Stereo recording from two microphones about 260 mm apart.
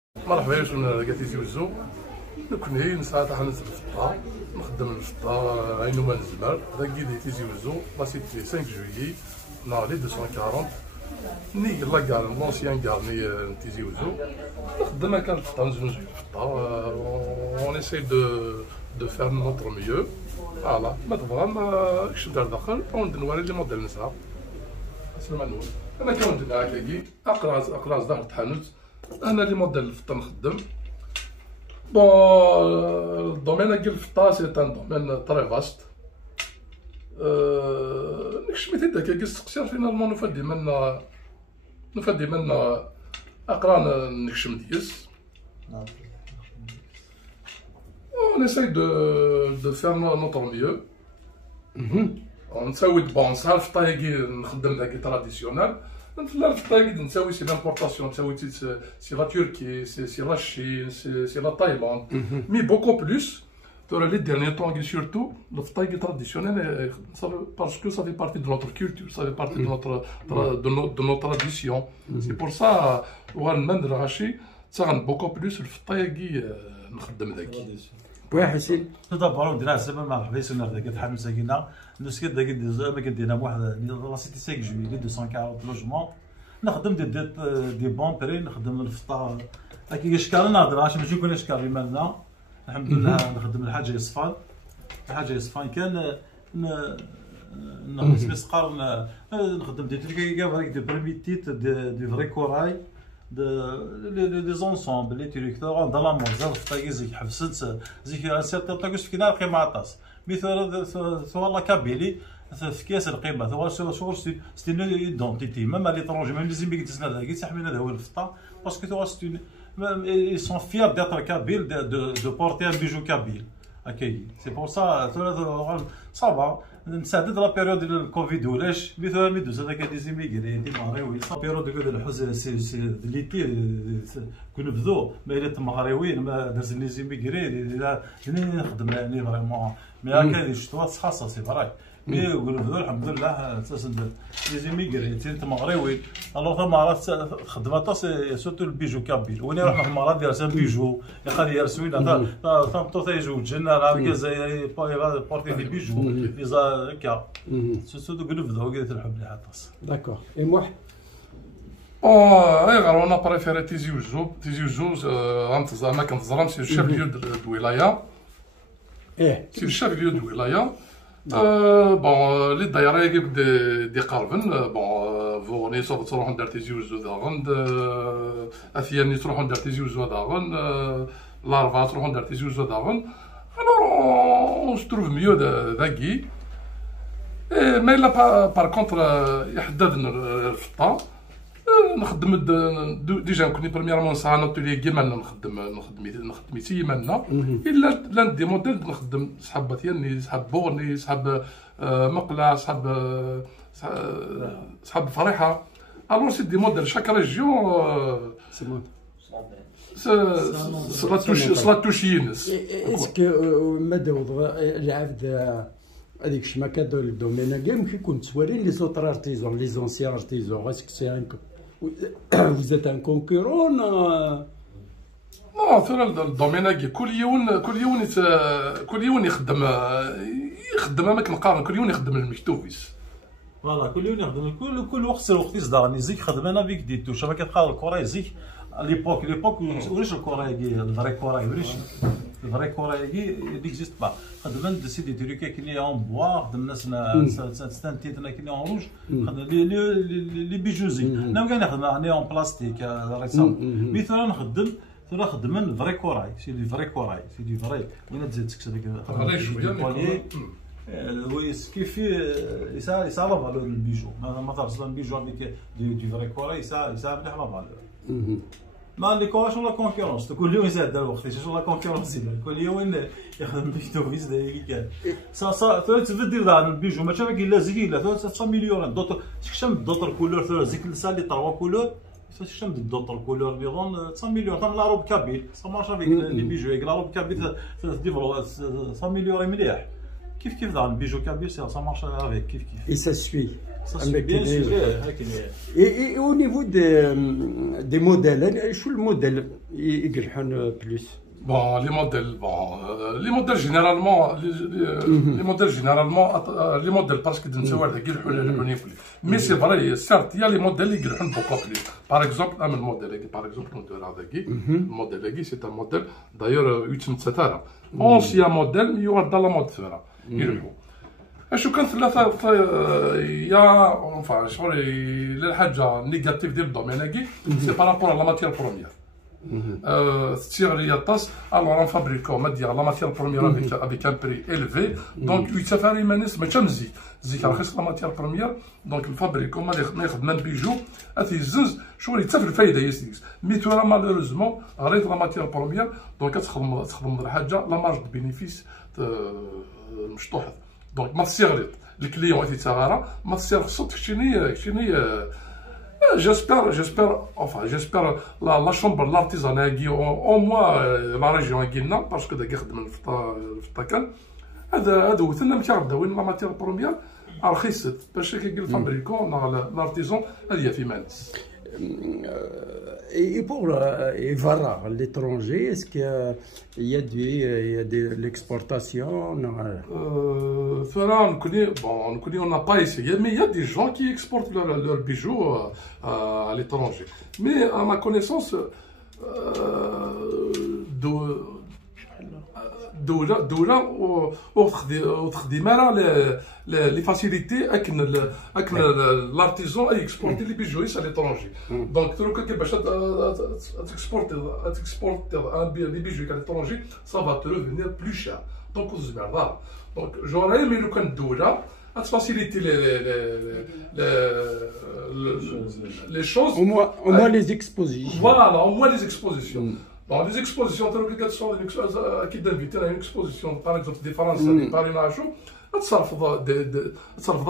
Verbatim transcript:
مرحبا يا شنو قالتي زوزو نكون نساعد حنا نتفطا نخدم الفطا عينو ما نزمر هذا كي تيزيوزو لا سيتي خمسة جويي نهار لي مئتين وأربعين ني لا كار لونسيان كار ني تيزيوزو نخدم هكا الفطا نزوج الفطا اون اساي دو دو فير نوتر ميو فوالا ما تبغى ما كش دار داخل اون نوري لي موديل نسا السلام عليكم انا كنت هكاكي اقراص اقراص ظهر الحانوت انا لي موديل الفطا نخدم بون الدومين ديال الفطا سي ان دومين تري فاست نكش ميتي داك كي تقصير فينالمون نفدي من نفدي من اقران نكشم ديس on essaye de de faire notre mieux نسوي بون صار الفطا كي نخدم داكي تراديسيونال في الفطا كي نسوي سي لامبورطاسيون نسوي سي لا تركي سي سي لا شين سي سي لا تايلاند مي بوكو بلوس ترى لي ديرني طون سورتو الفطا كي تراديسيونال باسكو سا في بارتي دو نوتر كولتور سا في بارتي دو نوتر دو نوتر تراديسيون سي بور سا وغنمن راشي تاغن بوكو بلوس الفطا كي نخدم داكي بويا حسين تدبروا دينا الزمان ما عرفيش انا داك الحال مساكينه نسكت داك الزمان ما كدينا واحد لا سيتي خمسة جويي مئتين وأربعين لوجمون نخدم دي دي دي بون بري نخدم الفطا هكا شكال نهضر اش ماشي كل شكال مالنا الحمد لله نخدم الحاجه يصفان الحاجه يصفان كان نخدم سقار نخدم دي تريكا فريك دي بريميتيت دي فري كوراي لي زونسومبل لي تيريكتور dans la mort الفطا كي زيك حبست زيك سيرتو طاكوس فينا القيمه عطاس مثال ثوا لا كابيلي في كاس القيمه ثوا شغل سيتي اون ايدونتيتي ميم على ليترونجي ميم لازم بيك تسنى هذاك تحمل هذا هو الفطا باسكو ثوا سيتي ils sont fiers d'être kabyle de de porter un bijou kabyle هكاكي سي بور سا صافا نساعد لا بيريود ديال الكوفيد ولاش مثلا ميدوز هذاك دي زيميغري دي مغريوي لا بيريود ديال الحزن سي سي ليتي كون بدو ما الا مغريويين ما داز لي زيميغري لا نخدم يعني فريمون مي هكا دي شتوات خاصه سي فراك مي كون بدو الحمد لله تسند لي زيميغري تي مغريويين الوغ مرات خدمه سي سورتو البيجو كابيل وين يروح المرات ديال سان بيجو يخلي يرسوينا تا تا تا يجوج جنا راه كازاي بورتي دي بيجو هكا سورتو كون بدو قالت الحب لي عطاس داكور اي موح اه غير انا بريفيري تيزي وجو تيزي وجو غنتزرم ما كنتزرم سي الشيف ديال الولايه ايه سي الشيف ديال الولايه بون لي دايره كيف دي دي قربن بون فوني صوب تروحوا ندير تيزي وجو داغن اثياني تروحوا ندير تيزي وجو داغن لارفا تروحوا ندير تيزي وجو داغن الوغ اون ستروف ميو داكي ما الا بار كونتر يحددنا الفطا نخدم ديجا كوني بريميرمون نسعى نوتولي كيما نخدم نخدم نخدم ميتي مالنا الا لا دي موديل نخدم صحاب ديالني صحاب بورني صحاب مقلع صحاب صحاب فريحه الوغ سي دي موديل شاك ريجيون صلا توشينس اسكو مداو العبد هذيك الشماكه دو الدومين كاع ممكن يكون تسوارين لي زوتر ارتيزون لي زونسيان ارتيزون اسكو سي ان vous êtes un concurrent نو الدومين كي كل يوم كل يوم كل يوم يخدم يخدم ما كنقارن كل يوم يخدم المكتوبيس فوالا كل يوم يخدم كل كل وقت الوقت يصدر زيك خدمنا بيك ديتو شبا كتقارن الكره زيك ليبوك ليبوك وريش الكره الفري كره وريش الفري كره ديكزيست با خدمنا سي دي تريكا كلي اون بوا خدمنا ستانتيتنا كلي اون روج خدمنا لي لي بيجوزي انا كاع نخدم اون بلاستيك ريسام مثلا نخدم ترى خدمن فري كوراي سي دي فري كوراي سي دي فري وين تزيد تكس هذيك فري شويه وي سكيفي يسا يسا لا فالور البيجو ما تعرفش البيجو افيك دي دي فري كوراي يسا يسا مليح لا فالور ما اللي كواش ولا كونكورونس كل يوم يزاد الوقت شوف لا كونكورونس كل يوم يخدم بيكتوفيس دايك صا صا تبدا دير هذا البيجو ماشي ما كاين لا زيك لا ثلاثة مليون دوطر تكشم الدوطر كولور ثلاث زيك اللي طروا كولور تكشم الدوطر كولور بيضون ثلاثة مليون تم لا روب كابيل صا مارشا فيك لي بيجو لا روب كابيل ديفلو ثلاثة مليون مليح كيف كيف ذا البيجو كابيل صا مارشا افيك كيف كيف اي سا سوي Et au niveau des, des modèles, quel est le modèle qui est plus? Bon, les modèles, bon, les modèles généralement, les, les, les modèles généralement, les modèles parce qu'ils sont plus. Mais c'est vrai, certes, il y a les modèles qui sont beaucoup plus. Par exemple, un modèle, par exemple, le modèle, c'est un modèle, d'ailleurs, ancien modèle, il y aura dans la mode. شو كان ثلاثة يا enfin شغل الحاجة نيجاتيف ديال الدوميناكي سي بارابور لا ماتيير بروميير الصيغ طاس الوغ نفابريكو ما ديال لا ماتيير بروميير افيك افيك ان بري الفي دونك يتفاري مانيس ما تمزي زيك رخيص لا ماتيير بروميير دونك الفابريكو ما يخدم البيجو اثي الزنز شغل يتفر الفايدة يسيكس مي تورا مالوروزمون غريت لا ماتيير بروميير دونك تخدم تخدم الحاجة لا مارج دو بينيفيس مشطوحة دونك ما تصيغليط الكليون تيتاغارا ما تصيغ خصو كشيني كشيني جيسبير جيسبير اوفا جيسبير لا لا شومبر لارتيزاناكي او موا لا ريجيون كينا باسكو داك يخدم في الطاكان هذا هذا وثنا ما كيعرف وين لا ماتيير بروميير رخيصت باش كيقول الفابريكون لارتيزون هذه في مانس. Et pour euh, Vara, l'étranger, est-ce qu'il y, y a de, y a de l'exportation? euh, on connaît, bon, on connaît, on n'a pas essayé, mais il y a des gens qui exportent leurs leur bijoux euh, à l'étranger. Mais à ma connaissance, دولة دولة وتخدم لي فاسيليتي اكن اكن لارتيزون اي اكسبورتي لي بيجويس على ليترونجي دونك تروك باش تكسبورتي تكسبورتي لي بيجوي على ليترونجي سا فا تروفينير بلو شير دونك وزبر دونك جوراي مي لو كان الدولة تفاسيليتي لي لي شوز au moins au moins les expositions voilà au moins les expositions. Dans les expositions, qui d'inviter à une exposition, par exemple, des Français, des Paris, des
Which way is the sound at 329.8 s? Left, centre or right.
Centre.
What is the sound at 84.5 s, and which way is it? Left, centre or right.
Speech, centre.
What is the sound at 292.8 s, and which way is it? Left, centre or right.
A man's voice, centre.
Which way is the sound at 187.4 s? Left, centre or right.
Centre.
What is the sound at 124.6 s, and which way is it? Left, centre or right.
A man's voice, centre.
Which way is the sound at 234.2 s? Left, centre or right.
Centre.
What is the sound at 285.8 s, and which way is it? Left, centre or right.
Speech, centre.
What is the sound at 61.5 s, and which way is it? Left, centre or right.
Speech, centre.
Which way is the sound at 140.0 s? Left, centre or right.
Centre.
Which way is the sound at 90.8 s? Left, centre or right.
Centre.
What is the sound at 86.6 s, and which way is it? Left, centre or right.
Speech, centre.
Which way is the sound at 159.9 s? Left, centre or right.
Left.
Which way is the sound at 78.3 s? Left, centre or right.
Centre.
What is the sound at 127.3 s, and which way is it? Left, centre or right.
A man's voice, centre.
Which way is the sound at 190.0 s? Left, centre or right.
Centre.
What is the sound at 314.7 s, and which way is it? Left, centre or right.
Speech, centre.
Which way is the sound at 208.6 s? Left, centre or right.
Left.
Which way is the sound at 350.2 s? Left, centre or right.
Centre.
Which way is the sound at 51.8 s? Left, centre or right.
Centre.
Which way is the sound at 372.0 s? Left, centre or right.
Centre.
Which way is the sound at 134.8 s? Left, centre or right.
Centre.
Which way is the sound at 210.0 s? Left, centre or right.
Centre.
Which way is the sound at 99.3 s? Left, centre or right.
Centre.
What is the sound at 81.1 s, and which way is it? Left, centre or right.
Speech, centre.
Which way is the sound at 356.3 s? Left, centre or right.
Centre.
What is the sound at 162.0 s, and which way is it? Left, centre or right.
A man's voice, centre.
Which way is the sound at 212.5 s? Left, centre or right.
Centre.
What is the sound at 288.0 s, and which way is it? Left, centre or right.
Speech, centre.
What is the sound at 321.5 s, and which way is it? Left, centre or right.
A man's voice, centre.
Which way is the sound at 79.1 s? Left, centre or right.
Centre.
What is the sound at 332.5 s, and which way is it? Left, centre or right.
A man's voice, centre.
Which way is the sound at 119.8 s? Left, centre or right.
Centre.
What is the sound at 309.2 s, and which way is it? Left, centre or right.
Speech, centre.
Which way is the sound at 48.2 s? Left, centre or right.
Centre.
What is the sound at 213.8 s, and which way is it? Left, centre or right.
A man's voice, centre.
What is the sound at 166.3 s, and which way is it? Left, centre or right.
Mantra, centre.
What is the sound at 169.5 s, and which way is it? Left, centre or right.
Mantra, centre.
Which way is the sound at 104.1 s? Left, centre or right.
Centre.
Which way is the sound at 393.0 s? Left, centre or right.
Centre.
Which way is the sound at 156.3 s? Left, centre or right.
Centre.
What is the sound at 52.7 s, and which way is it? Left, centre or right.
Speech, centre.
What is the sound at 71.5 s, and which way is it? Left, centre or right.
Speech, centre.